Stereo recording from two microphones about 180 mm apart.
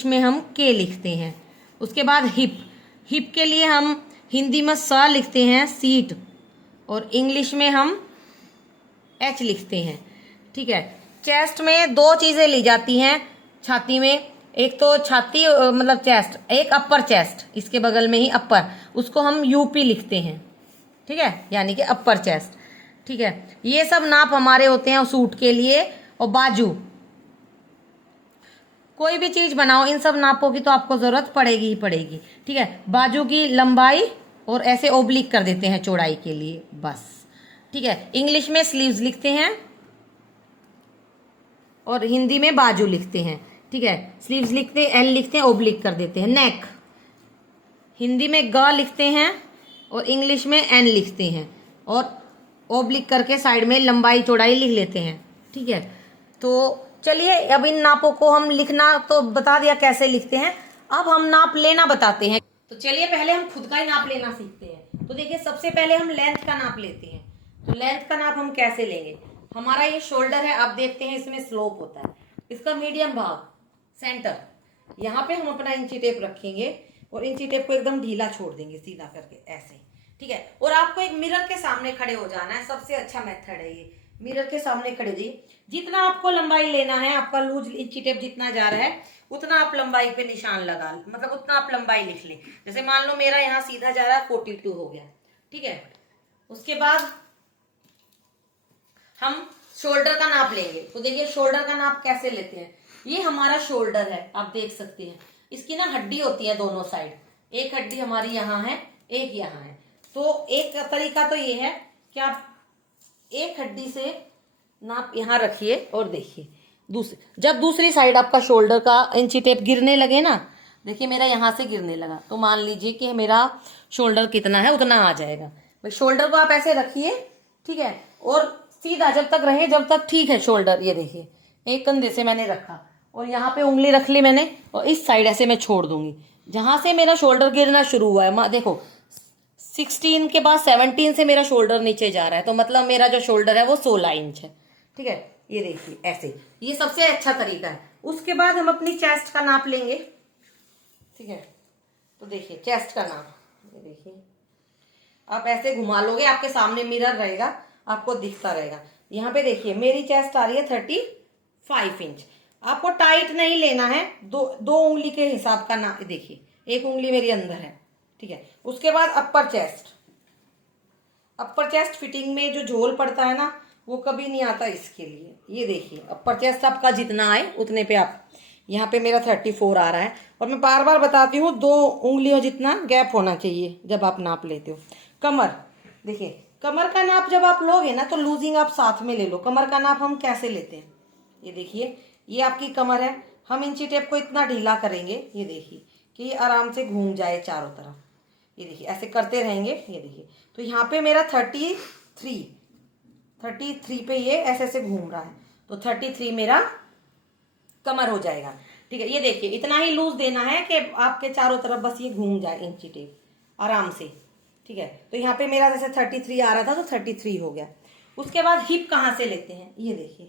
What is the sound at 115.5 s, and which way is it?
Speech, 5° right (ahead or behind).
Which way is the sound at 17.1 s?
5° right (ahead or behind).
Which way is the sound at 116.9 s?
25° right (ahead or behind).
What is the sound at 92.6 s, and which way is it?
A woman's voice, 80° right.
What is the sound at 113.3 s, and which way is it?
A woman's voice, 25° right (ahead or behind).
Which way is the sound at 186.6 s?
35° right (ahead or behind).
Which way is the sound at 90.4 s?
80° right.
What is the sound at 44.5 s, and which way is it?
A woman's voice, 10° left (ahead or behind).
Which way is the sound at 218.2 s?
30° right (ahead or behind).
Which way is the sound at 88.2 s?
65° right (ahead or behind).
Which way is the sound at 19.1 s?
5° right (ahead or behind).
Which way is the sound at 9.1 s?
Centre (ahead or behind).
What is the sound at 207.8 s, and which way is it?
A woman's voice, 25° right (ahead or behind).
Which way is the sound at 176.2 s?
35° right (ahead or behind).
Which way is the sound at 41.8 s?
15° left (ahead or behind).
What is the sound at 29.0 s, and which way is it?
A woman's voice, centre (ahead or behind).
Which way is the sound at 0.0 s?
5° left (ahead or behind).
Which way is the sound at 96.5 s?
30° right (ahead or behind).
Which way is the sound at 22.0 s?
5° left (ahead or behind).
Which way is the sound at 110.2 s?
30° right (ahead or behind).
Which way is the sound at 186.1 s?
15° right (ahead or behind).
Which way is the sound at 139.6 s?
35° right (ahead or behind).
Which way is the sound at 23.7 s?
Centre (ahead or behind).